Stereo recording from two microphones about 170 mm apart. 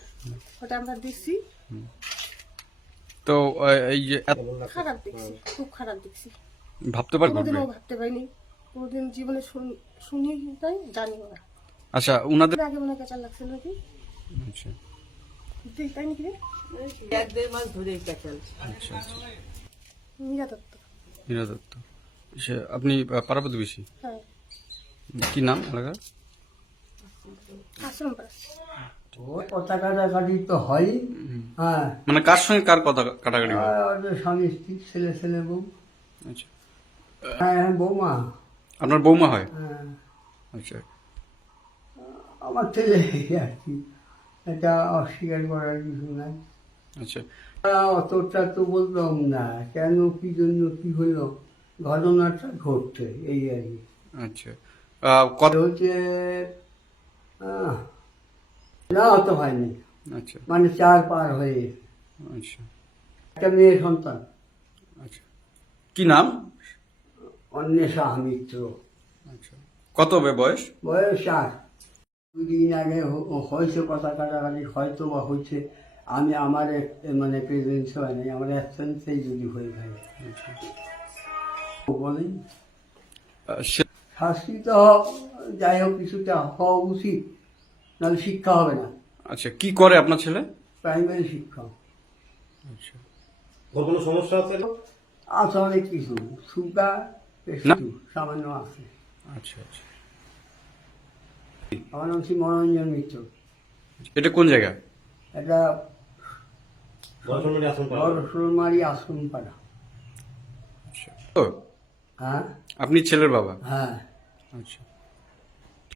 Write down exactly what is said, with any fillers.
ওটা আমরা দিছি। তো এই যে খারাপ দেখছি, খুব খারাপ দেখছি, ভাবতে পারবো না, ভাবতে পারিনি, কোনোদিন জীবনে শুনি নাই, জানি না। আচ্ছা, উনাদের আগে মনে কাঁচা লাগছিল নাকি? আচ্ছা, তাই নাকি? এক দেড় মাস ধরে কাঁচাল। আচ্ছা আচ্ছা। মীরা দত্ত। মীরা দত্ত, আপনি পাড়া প্রতিবেশী? হ্যাঁ। কি নাম এলাকার? আশ্রম পাড়া। কথা কাটাকাটি তো হয়। হ্যাঁ, মানে কার সঙ্গে কার কথা কাটাকাটি হয়? স্বামী স্ত্রী, ছেলে ছেলে বউ। আচ্ছা। হ্যাঁ, বৌমা। আপনার বৌমা হয়? হ্যাঁ। আচ্ছা। আমার ছেলে আর কি, এটা অস্বীকার করার কিছু নাই। আচ্ছা। অতটা তো বলতাম না, কেন কি জন্য কি হলো, ঘটনাটা ঘটছে এই আর কি। আচ্ছা। কত হচ্ছে না, অত হয়নি। আচ্ছা। মানে চার পার হয়ে গেছে। আচ্ছা। একটা মেয়ে সন্তান। আচ্ছা। কি নাম? অন্বেষা মিত্র। আচ্ছা। কত বয়স? বয়স চার। দুদিন আগে হয়েছে কথা কাটাকাটি, হয়তো বা হচ্ছে, আমি আমার মানে প্রেজেন্স হয় নাই, আমার অ্যাবসেন্সেই যদি হয়ে থাকে। বলেন শাস্তি তো যাই হোক কিছুটা হওয়া উচিত, নাহলে শিক্ষা হবে না। আচ্ছা, কি করে আপনার ছেলে? প্রাইমারি শিক্ষা। আচ্ছা। ওর কোনো সমস্যা আছে? আছে অনেক কিছু, সুগার সামান্য আছে। আচ্ছা আচ্ছা। আমার নাম শ্রী মনোরঞ্জন মিত্র। এটা কোন জায়গা? এটা বড়শোলমারি আশ্রম পাড়া। হ্যাঁ। আপনি ছেলের বাবা? হ্যাঁ। আচ্ছা।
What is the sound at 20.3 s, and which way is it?
A man's voice, centre (ahead or behind).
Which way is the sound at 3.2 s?
5° right (ahead or behind).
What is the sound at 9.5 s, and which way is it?
Speech, 15° left (ahead or behind).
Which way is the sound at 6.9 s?
Centre (ahead or behind).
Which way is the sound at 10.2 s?
Centre (ahead or behind).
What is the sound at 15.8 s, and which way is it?
A man's voice, centre (ahead or behind).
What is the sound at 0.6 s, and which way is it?
Speech, 10° left (ahead or behind).